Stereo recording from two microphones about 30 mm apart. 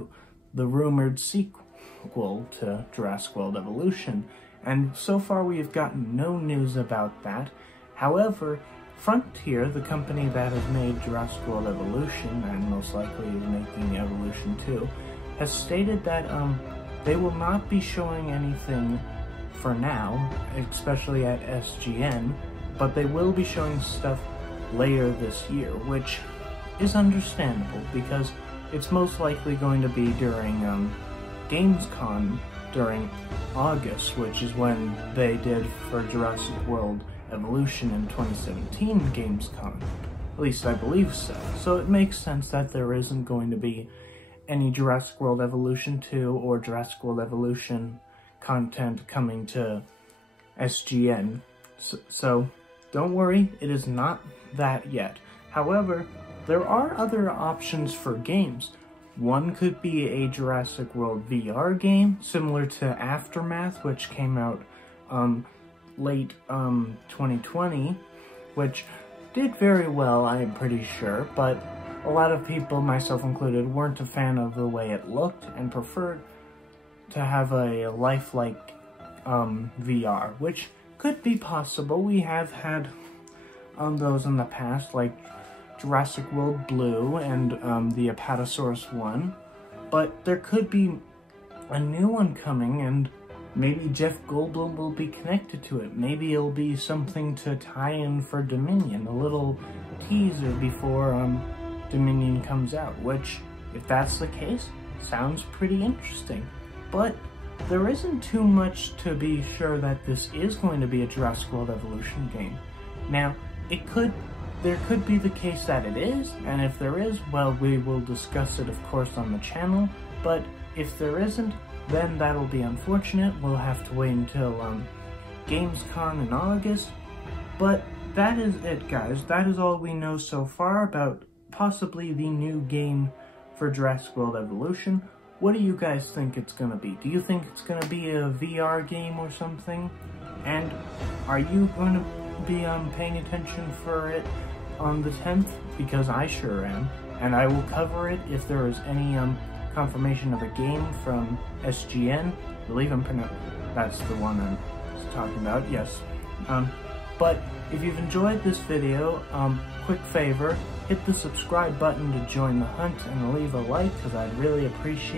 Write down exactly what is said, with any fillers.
the rumored sequel to Jurassic World Evolution, and so far we have gotten no news about that. However, Frontier, the company that has made Jurassic World Evolution, and most likely is making Evolution two, has stated that um, they will not be showing anything for now, especially at S G N, but they will be showing stuff later this year, which is understandable because it's most likely going to be during um, Gamescom during August, which is when they did for Jurassic World Evolution in twenty seventeen Gamescom. At least I believe so. So it makes sense that there isn't going to be any Jurassic World Evolution two or Jurassic World Evolution content coming to S G N. So, so don't worry, it is not that yet. However, there are other options for games. One could be a Jurassic World V R game, similar to Aftermath, which came out um, late um, twenty twenty, which did very well, I'm pretty sure, but a lot of people, myself included, weren't a fan of the way it looked and preferred to have a lifelike um, V R, which could be possible. We have had um, those in the past, like Jurassic World Blue and um, the Apatosaurus one, but there could be a new one coming, and maybe Jeff Goldblum will be connected to it. Maybe it'll be something to tie in for Dominion, a little teaser before um, Dominion comes out, which, if that's the case, sounds pretty interesting. But there isn't too much to be sure that this is going to be a Jurassic World Evolution game. Now, it could There could be the case that it is, and if there is, well, we will discuss it, of course, on the channel, but if there isn't, then that'll be unfortunate. We'll have to wait until um, Gamescom in August, but that is it, guys. That is all we know so far about possibly the new game for Jurassic World Evolution. What do you guys think it's going to be? Do you think it's going to be a V R game or something? And are you going to be um, paying attention for it on the tenth? Because I sure am, and I will cover it if there is any um, confirmation of a game from S G N. I believe I'm pronouncing that's the one I'm talking about, yes. Um, but if you've enjoyed this video, um, quick favor, hit the subscribe button to join the hunt and leave a like, because I'd really appreciate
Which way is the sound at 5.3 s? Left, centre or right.
Left.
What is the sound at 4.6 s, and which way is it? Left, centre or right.
Speech, left.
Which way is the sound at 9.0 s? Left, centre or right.
Left.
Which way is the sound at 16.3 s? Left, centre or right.
Centre.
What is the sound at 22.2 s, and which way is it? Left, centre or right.
Music, centre.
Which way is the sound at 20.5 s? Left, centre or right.
Left.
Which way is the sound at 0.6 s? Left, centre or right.
Left.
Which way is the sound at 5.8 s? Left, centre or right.
Left.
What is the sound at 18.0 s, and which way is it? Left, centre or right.
Speech, centre.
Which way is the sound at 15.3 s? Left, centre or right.
Left.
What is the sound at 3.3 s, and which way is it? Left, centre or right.
Speech, left.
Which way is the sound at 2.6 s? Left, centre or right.
Left.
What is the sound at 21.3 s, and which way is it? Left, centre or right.
Music, left.